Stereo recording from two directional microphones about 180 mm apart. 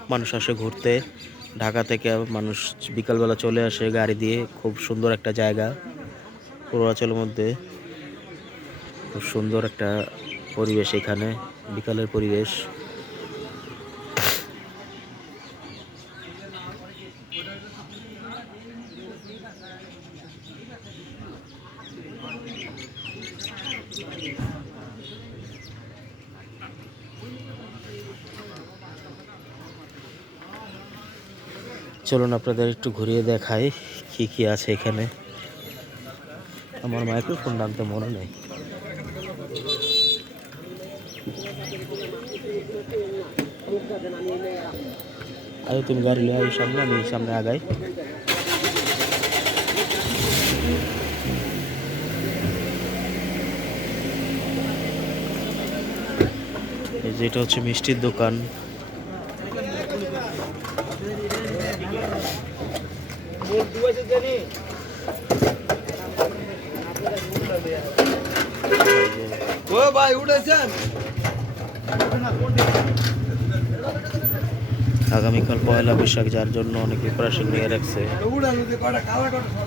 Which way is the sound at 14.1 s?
Centre (ahead or behind).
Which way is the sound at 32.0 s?
20° right (ahead or behind).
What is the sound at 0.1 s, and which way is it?
Speech, 5° left (ahead or behind).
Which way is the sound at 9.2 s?
10° right (ahead or behind).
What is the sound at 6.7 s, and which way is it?
A man's voice, 20° left (ahead or behind).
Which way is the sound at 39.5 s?
70° right (ahead or behind).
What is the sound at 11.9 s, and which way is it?
Speech, 15° right (ahead or behind).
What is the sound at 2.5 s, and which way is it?
A man's voice, 10° right (ahead or behind).